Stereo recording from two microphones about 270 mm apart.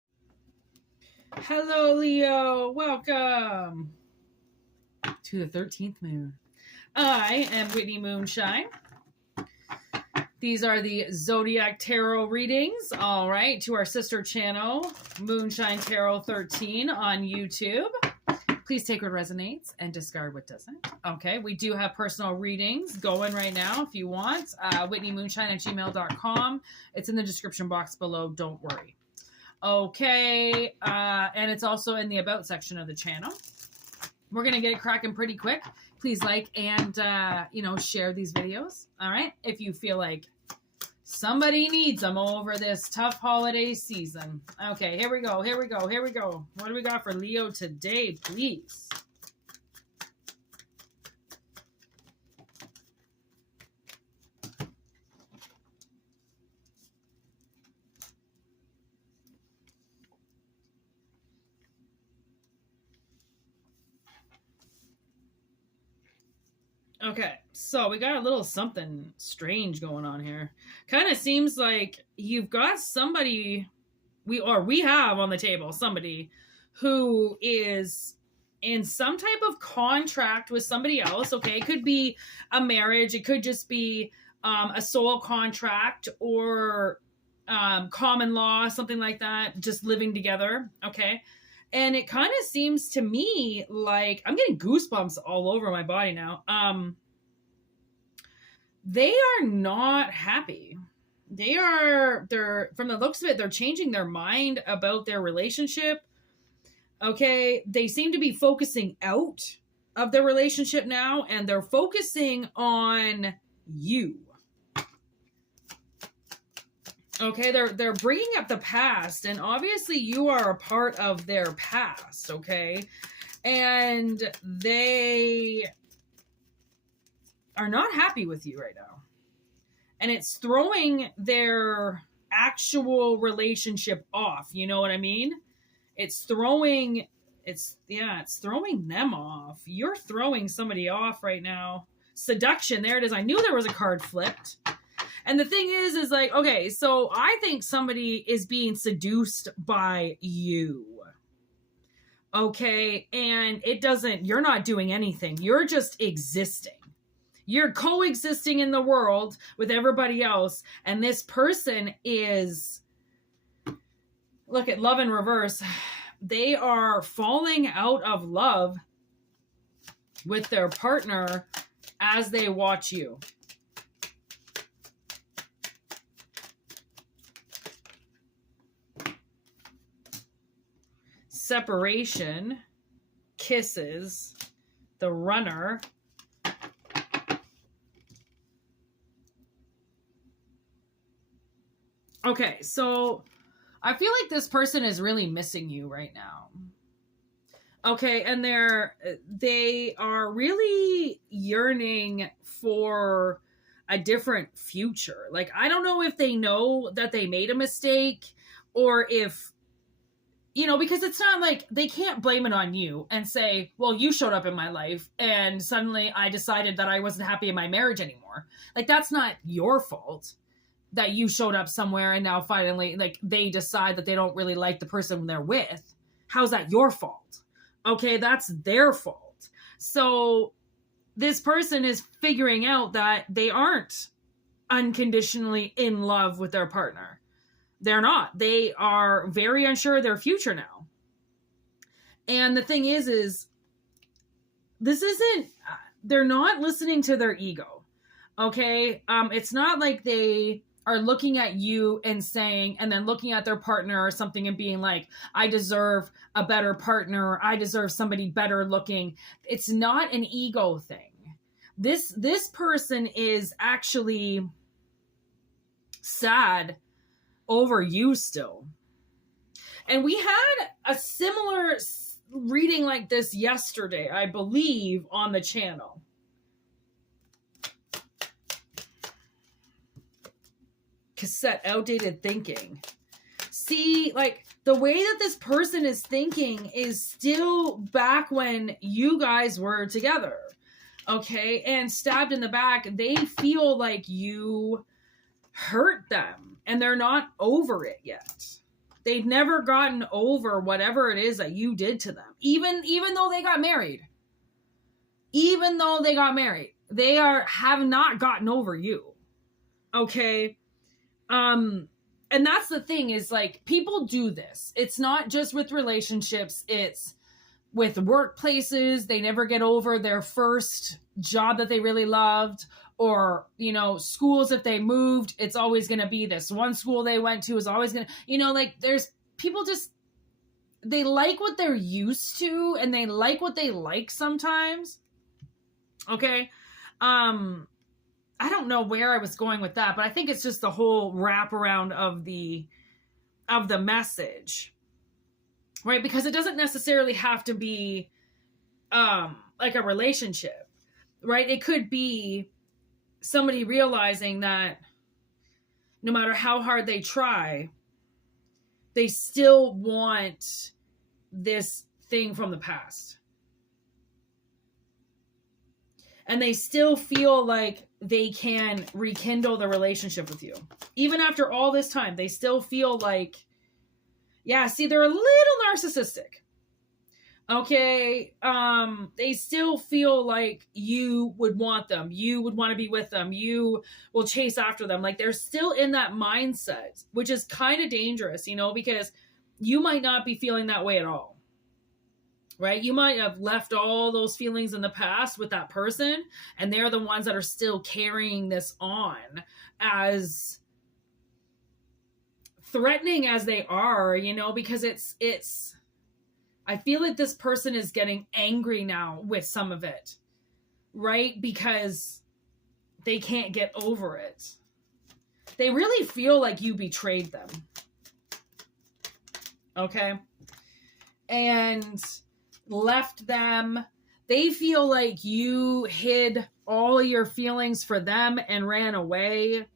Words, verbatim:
Hello, Leo. Welcome to the thirteenth moon. I am Whitney Moonshine. These are the Zodiac Tarot readings, all right, to our sister channel, Moonshine Tarot thirteen on YouTube. Please take what resonates and discard what doesn't. Okay, we do have personal readings going right now if you want. Uh, Whitney Moonshine at gmail dot com. It's in the description box below. Don't worry. Okay, uh, and it's also in the About section of the channel. We're going to get it cracking pretty quick. Please like and, uh, you know, share these videos, all right? If you feel like somebody needs them over this tough holiday season. Okay, here we go, here we go, here we go. What do we got for Leo today, please? Okay, so we got a little something strange going on here. Kind of seems like you've got somebody, we or we have on the table somebody who is in some type of contract with somebody else. Okay, it could be a marriage, it could just be um, a soul contract or um, common law, something like that, just living together. Okay. And it kind of seems to me like, I'm getting goosebumps all over my body now. Um, they are not happy. They are, they're, from the looks of it, they're changing their mind about their relationship. Okay. They seem to be focusing out of their relationship now, and they're focusing on you. Okay, they're they're bringing up the past, and obviously you are a part of their past, okay? And they are not happy with you right now. And it's throwing their actual relationship off, you know what I mean? It's throwing, it's, yeah, it's throwing them off. You're throwing somebody off right now. Seduction, there it is. I knew there was a card flipped. And the thing is, is like, okay, so I think somebody is being seduced by you. Okay. And it doesn't, you're not doing anything. You're just existing. You're coexisting in the world with everybody else. And this person is, look at love in reverse. They are falling out of love with their partner as they watch you. Separation, kisses, the runner, okay, so I feel like this person is really missing you right now. Okay, and they're they are really yearning for a different future. Like, I don't know if they know that they made a mistake, or if, you know, because it's not like they can't blame it on you and say, well, you showed up in my life and suddenly I decided that I wasn't happy in my marriage anymore. Like, that's not your fault. that you showed up somewhere and now finally, like, they decide that they don't really like the person they're with. How's that your fault? Okay, that's their fault. So this person is figuring out that they aren't unconditionally in love with their partner. They're not. They are very unsure of their future now. And the thing is, is this isn't, they're not listening to their ego. Okay. Um, it's not like they are looking at you and saying, and then looking at their partner or something and being like, I deserve a better partner. Or I deserve somebody better looking. It's not an ego thing. This, this person is actually sad over you still. And we had a similar reading like this yesterday, I believe, on the channel. Cassette, outdated thinking. See, like, the way that this person is thinking is still back when you guys were together. Okay? And stabbed in the back, they feel like you hurt them. And they're not over it yet. They've never gotten over whatever it is that you did to them. Even, even though they got married. Even though they got married. They are have not gotten over you. Okay? Um, and that's the thing is, like, people do this. It's not just with relationships. It's with workplaces. They never get over their first job that they really loved. Or, you know, schools, if they moved, it's always going to be this one school they went to is always going to, you know, like, there's people just, they like what they're used to and they like what they like sometimes. Okay. Um, I don't know where I was going with that, but I think it's just the whole wraparound of the, of the message, right? Because it doesn't necessarily have to be, um, like a relationship, right? It could be somebody realizing that no matter how hard they try, they still want this thing from the past. And they still feel like they can rekindle the relationship with you. Even after all this time, they still feel like, yeah, see, they're a little narcissistic. Okay, um, they still feel like you would want them. You would want to be with them. You will chase after them. Like, they're still in that mindset, which is kind of dangerous, you know, because you might not be feeling that way at all, right? You might have left all those feelings in the past with that person, and they're the ones that are still carrying this on. As threatening as they are, you know, because it's, it's, I feel like this person is getting angry now with some of it, right? Because they can't get over it. They really feel like you betrayed them. Okay? And left them. They feel like you hid all your feelings for them and ran away.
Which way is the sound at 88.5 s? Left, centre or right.
Left.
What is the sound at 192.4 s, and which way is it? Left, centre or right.
Speech, centre.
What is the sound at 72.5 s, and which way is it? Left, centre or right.
Speech, left.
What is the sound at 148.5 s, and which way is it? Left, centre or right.
A woman's voice, centre.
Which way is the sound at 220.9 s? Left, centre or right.
Centre.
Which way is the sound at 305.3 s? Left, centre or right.
Centre.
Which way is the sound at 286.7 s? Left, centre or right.
Centre.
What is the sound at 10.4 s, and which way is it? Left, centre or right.
Speech, centre.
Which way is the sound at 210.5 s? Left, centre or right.
Centre.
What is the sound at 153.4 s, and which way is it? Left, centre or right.
A woman's voice, centre.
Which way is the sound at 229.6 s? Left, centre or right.
Centre.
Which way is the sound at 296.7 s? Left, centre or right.
Centre.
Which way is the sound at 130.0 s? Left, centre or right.
Centre.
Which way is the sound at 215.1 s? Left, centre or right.
Centre.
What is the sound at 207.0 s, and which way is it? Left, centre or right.
Speech, left.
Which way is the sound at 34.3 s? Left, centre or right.
Centre.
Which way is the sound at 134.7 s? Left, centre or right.
Centre.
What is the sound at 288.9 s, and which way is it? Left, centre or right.
A woman's voice, centre.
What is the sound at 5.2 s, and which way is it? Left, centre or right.
Speech, centre.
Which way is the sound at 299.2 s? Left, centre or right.
Centre.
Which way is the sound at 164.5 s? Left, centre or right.
Centre.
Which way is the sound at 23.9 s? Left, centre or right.
Centre.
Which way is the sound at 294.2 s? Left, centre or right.
Centre.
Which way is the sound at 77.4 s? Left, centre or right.
Centre.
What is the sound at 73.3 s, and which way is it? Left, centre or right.
A woman's voice, centre.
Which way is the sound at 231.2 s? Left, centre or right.
Centre.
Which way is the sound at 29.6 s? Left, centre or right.
Centre.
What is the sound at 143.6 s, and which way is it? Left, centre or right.
A woman's voice, centre.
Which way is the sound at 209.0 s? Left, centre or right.
Centre.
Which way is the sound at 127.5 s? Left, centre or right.
Centre.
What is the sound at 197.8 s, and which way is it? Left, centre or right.
Speech, centre.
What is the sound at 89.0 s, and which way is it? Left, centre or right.
A woman's voice, centre.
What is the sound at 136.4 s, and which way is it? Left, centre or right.
Speech, centre.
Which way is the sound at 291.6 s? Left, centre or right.
Centre.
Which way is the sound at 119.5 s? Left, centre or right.
Centre.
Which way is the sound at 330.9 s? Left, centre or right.
Centre.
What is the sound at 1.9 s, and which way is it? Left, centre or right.
Speech, centre.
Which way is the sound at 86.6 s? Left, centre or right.
Centre.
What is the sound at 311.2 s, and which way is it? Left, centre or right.
A woman's voice, centre.